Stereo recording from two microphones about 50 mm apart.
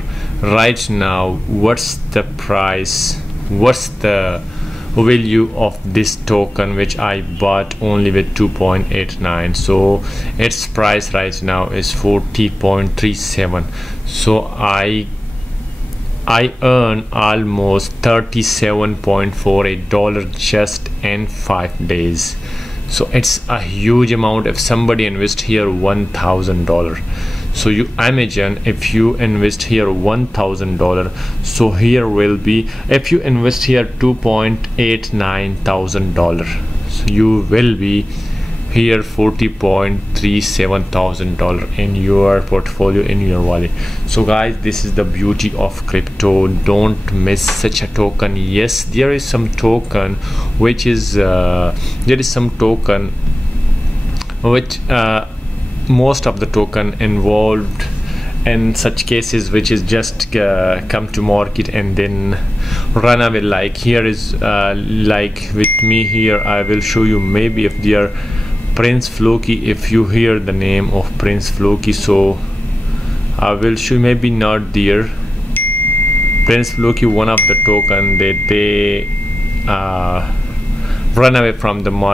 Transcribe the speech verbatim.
right now what's the price, what's the value of this token which I bought only with two point eight nine. So its price right now is forty point three seven. So I I earn almost thirty-seven point four eight dollars just in five days. So it's a huge amount if somebody invest here one thousand dollars. So you imagine if you invest here one thousand dollars, so here will be, if you invest here two point eight nine thousand dollars, so you will be here forty point three seven thousand dollars in your portfolio, in your wallet. So guys, this is the beauty of crypto. Don't miss such a token. Yes, there is some token which is uh, there is some token which uh, most of the token involved in such cases which is just uh, come to market and then run away. Like here is uh, like with me here, I will show you maybe if they are Prince Floki, if you hear the name of Prince Floki, so I will show you, maybe not there. Prince Floki, one of the token that they uh, run away from the market.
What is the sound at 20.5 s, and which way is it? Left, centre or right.
Speech, centre.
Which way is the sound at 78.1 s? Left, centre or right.
Centre.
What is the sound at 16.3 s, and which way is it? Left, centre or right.
Speech, centre.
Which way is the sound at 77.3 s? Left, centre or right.
Left.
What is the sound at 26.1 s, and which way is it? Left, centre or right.
Speech, centre.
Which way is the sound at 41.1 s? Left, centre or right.
Centre.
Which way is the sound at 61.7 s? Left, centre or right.
Centre.